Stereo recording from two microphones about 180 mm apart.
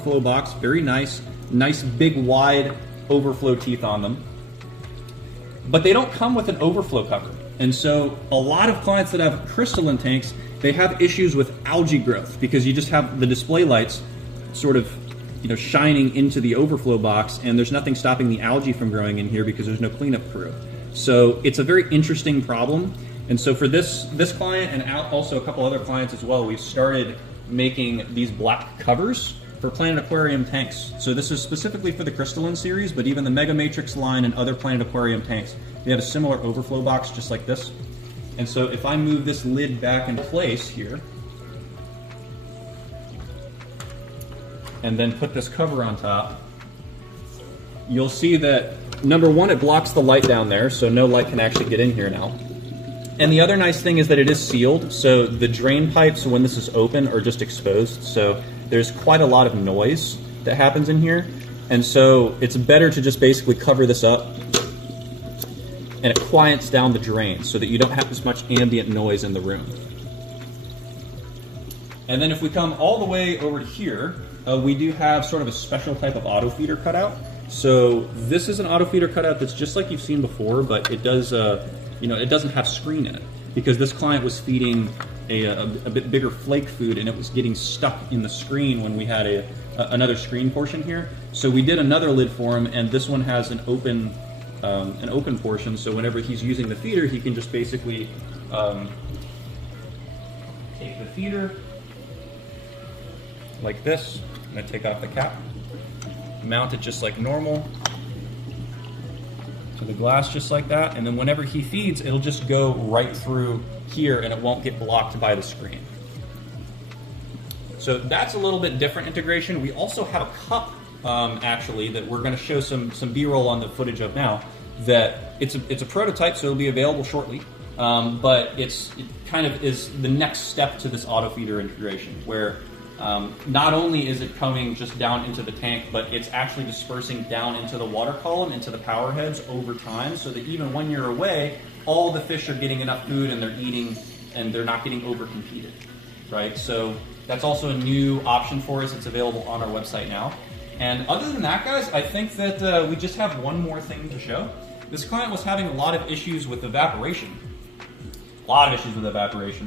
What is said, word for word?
Flow box, very nice. Nice big wide overflow teeth on them. But they don't come with an overflow cover. And so a lot of clients that have crystalline tanks, they have issues with algae growth because you just have the display lights sort of, you know, shining into the overflow box, and there's nothing stopping the algae from growing in here because there's no cleanup crew. So it's a very interesting problem. And so for this this client and also a couple other clients as well, we've started making these black covers for Planet Aquarium tanks. So this is specifically for the crystalline series, but even the Mega Matrix line and other Planet Aquarium tanks, they have a similar overflow box just like this. And so if I move this lid back in place here, and then put this cover on top, you'll see that, number one, it blocks the light down there, so no light can actually get in here now. And the other nice thing is that it is sealed, so the drain pipes, when this is open, are just exposed, so there's quite a lot of noise that happens in here, and so it's better to just basically cover this up, and it quiets down the drain so that you don't have as much ambient noise in the room. And then if we come all the way over to here, uh, we do have sort of a special type of auto feeder cutout. So this is an auto feeder cutout that's just like you've seen before, but it does, uh, you know, it doesn't have screen in it because this client was feeding a, a, a bit bigger flake food and it was getting stuck in the screen when we had a, a another screen portion here. So we did another lid for him, and this one has an open um, an open portion. So whenever he's using the feeder, he can just basically um, take the feeder like this. I'm going to take off the cap, mount it just like normal to the glass just like that, and then whenever he feeds, it'll just go right through here and it won't get blocked by the screen. So that's a little bit different integration. We also have a cup um, actually that we're going to show some some B-roll on the footage of now. That it's a, it's a prototype, so it'll be available shortly. Um, but it's it kind of is the next step to this auto feeder integration, where um, not only is it coming just down into the tank, but it's actually dispersing down into the water column, into the power heads over time, so that even when you're away, all the fish are getting enough food and they're eating and they're not getting overcompeted, right? So that's also a new option for us. It's available on our website now. And other than that, guys, I think that uh, we just have one more thing to show. This client was having a lot of issues with evaporation. A lot of issues with evaporation.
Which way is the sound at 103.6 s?
60° left (ahead or behind).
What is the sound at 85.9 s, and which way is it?
A man's voice, 70° right (ahead or behind).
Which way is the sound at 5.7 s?
50° right (ahead or behind).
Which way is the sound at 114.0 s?
25° left (ahead or behind).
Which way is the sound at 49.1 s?
65° right (ahead or behind).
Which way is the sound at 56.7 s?
40° right (ahead or behind).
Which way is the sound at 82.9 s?
70° right (ahead or behind).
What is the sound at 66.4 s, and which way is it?
Speech, 55° right (ahead or behind).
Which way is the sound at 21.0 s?
55° right (ahead or behind).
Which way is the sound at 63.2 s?
60° right (ahead or behind).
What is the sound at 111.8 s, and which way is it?
Speech, 90° left.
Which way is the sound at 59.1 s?
60° right (ahead or behind).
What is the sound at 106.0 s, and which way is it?
Music, 90° left.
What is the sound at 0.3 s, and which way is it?
Speech, 70° right (ahead or behind).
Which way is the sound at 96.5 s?
70° right (ahead or behind).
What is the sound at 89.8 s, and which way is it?
Speech, 75° right (ahead or behind).